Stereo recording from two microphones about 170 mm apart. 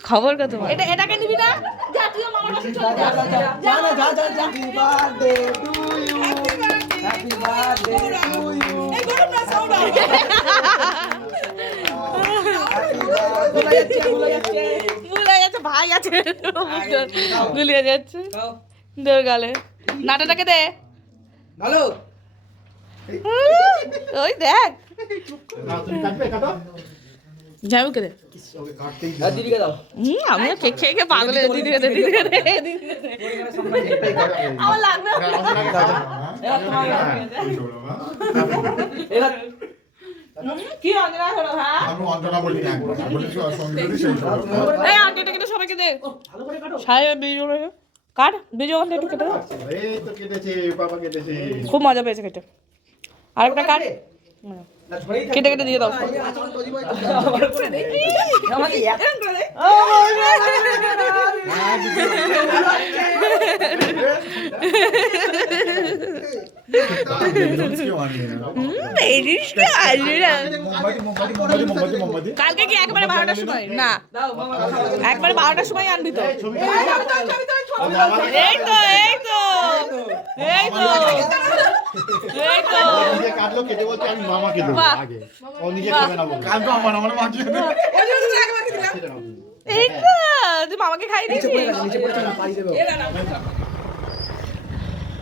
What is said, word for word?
খবর কত এটা এটাকে নিবি না যা তুই মামার কাছে চলে যা যা যা যা যা happy birthday to you happy birthday to you এই গরম না সাউন্ড ভুলে যাচ্ছে ভুলে যাচ্ছে ভুলে যাচ্ছে ভাই আছে গুলিয়ে যাচ্ছে দৌড় গেলে নাটাটাকে দে ভালো ওই দেখ না তুমি কাটবে কাটো যাও কে দে আর দিদিকে দাও হুম আমি কেক খেয়ে খেয়ে পাগল হয়ে দিদিকে দে দিদিকে দে দিদিকে দে আমার লাগবে এবার কি অঞ্জনা হলো ভাই আমি অঞ্জনা বলি না বলি সঙ্গে যদি সেই এই আন্টিটাকে তো সবাইকে দে ভালো করে কাটো ছায়া বিজো রে কাট বিজো আন্টি একটু কেটে দাও এই তো কেটেছে বাবা কেটেছে খুব মজা পেয়েছে কেটে আরেকটা কাট কেটে কেটে দিয়ে দাও আমাকে এখন করে দে কালকে কি একবারে বারোটার সময় না একবারে বারোটার সময় আনবি তো এই তো এই তো এই তো এই তো কাটলো কেটে বলতে আমি মামাকে দেবো আগে ও নিজে খাবে না বল কালকে আমার আমার মা দিয়ে দেবে ওই যে তুই আগে মাকে দিলা এই তো তুই মামাকে খাই দিছিস নিচে পড়ে না পাই দেবে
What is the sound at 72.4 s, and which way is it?
Speech, 40° right (ahead or behind).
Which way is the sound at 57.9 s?
45° left (ahead or behind).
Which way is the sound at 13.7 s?
20° right (ahead or behind).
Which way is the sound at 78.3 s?
5° left (ahead or behind).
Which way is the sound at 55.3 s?
5° right (ahead or behind).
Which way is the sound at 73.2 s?
30° left (ahead or behind).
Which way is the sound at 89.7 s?
10° left (ahead or behind).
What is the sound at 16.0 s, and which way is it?
Speech, 10° left (ahead or behind).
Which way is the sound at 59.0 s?
50° left (ahead or behind).